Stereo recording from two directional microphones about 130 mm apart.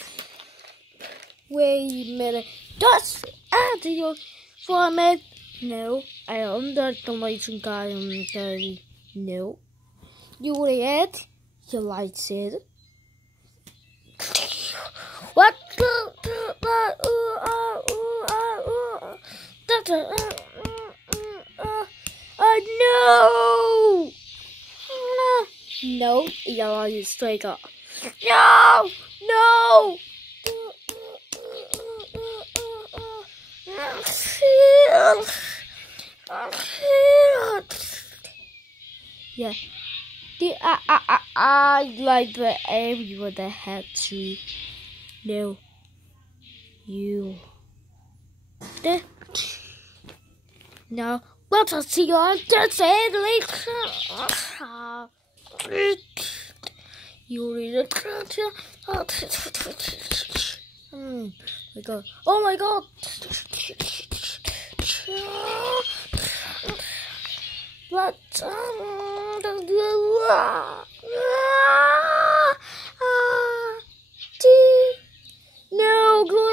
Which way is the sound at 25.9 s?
40° right (ahead or behind).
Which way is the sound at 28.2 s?
Centre (ahead or behind).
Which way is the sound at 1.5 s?
25° right (ahead or behind).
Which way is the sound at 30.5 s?
70° right (ahead or behind).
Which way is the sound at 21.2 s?
10° right (ahead or behind).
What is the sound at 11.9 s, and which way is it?
Speech, 25° right (ahead or behind).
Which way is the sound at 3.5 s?
10° right (ahead or behind).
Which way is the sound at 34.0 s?
20° right (ahead or behind).